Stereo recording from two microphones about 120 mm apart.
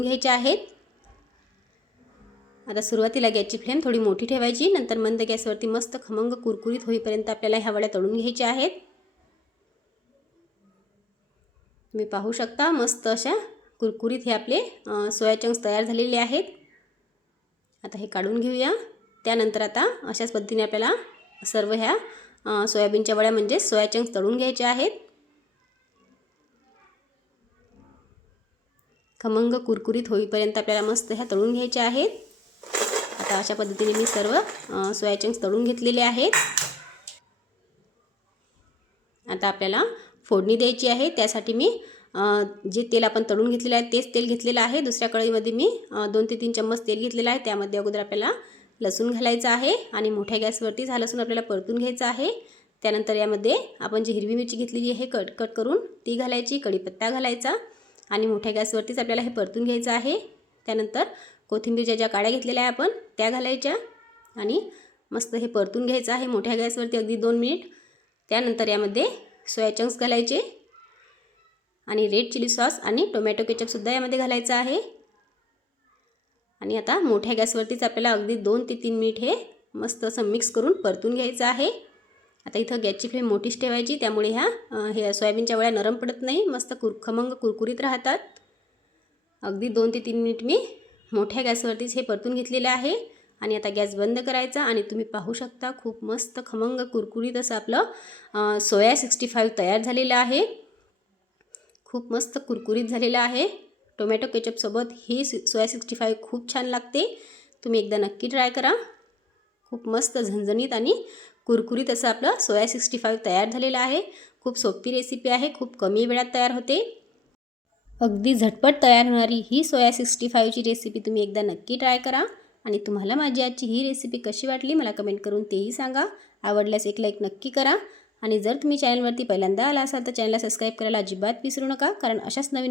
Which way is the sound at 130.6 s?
50° left (ahead or behind).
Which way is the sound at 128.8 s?
50° left (ahead or behind).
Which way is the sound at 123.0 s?
50° left (ahead or behind).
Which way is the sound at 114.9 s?
20° left (ahead or behind).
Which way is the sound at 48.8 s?
20° left (ahead or behind).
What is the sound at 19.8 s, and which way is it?
Speech, 20° left (ahead or behind).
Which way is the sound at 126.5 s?
35° left (ahead or behind).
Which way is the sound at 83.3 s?
15° left (ahead or behind).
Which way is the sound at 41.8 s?
40° left (ahead or behind).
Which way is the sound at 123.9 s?
25° left (ahead or behind).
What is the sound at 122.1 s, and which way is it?
A woman's voice, 35° left (ahead or behind).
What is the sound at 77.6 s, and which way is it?
A woman's voice, 20° left (ahead or behind).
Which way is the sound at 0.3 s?
20° left (ahead or behind).